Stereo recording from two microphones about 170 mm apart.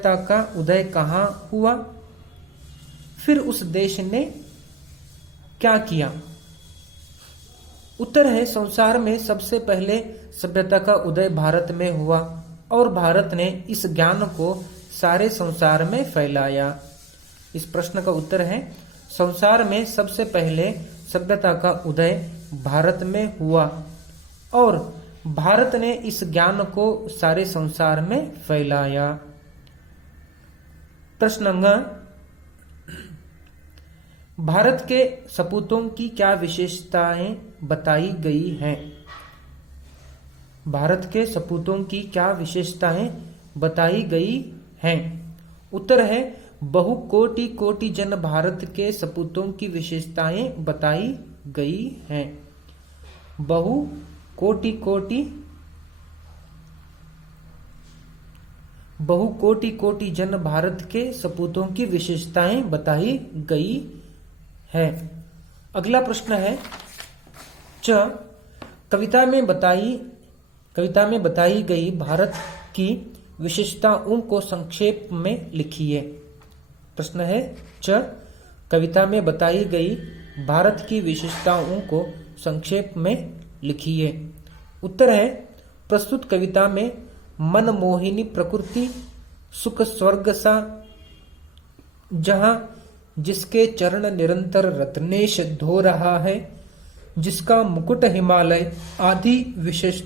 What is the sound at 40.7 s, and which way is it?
A woman's voice, 45° right (ahead or behind).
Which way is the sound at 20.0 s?
40° right (ahead or behind).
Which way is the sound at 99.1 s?
45° right (ahead or behind).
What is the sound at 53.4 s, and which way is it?
Speech, 40° right (ahead or behind).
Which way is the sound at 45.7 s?
40° right (ahead or behind).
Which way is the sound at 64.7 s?
45° right (ahead or behind).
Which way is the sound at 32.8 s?
40° right (ahead or behind).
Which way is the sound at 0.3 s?
60° right (ahead or behind).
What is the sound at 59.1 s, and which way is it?
A woman's voice, 45° right (ahead or behind).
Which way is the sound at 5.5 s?
40° right (ahead or behind).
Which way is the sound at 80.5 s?
40° right (ahead or behind).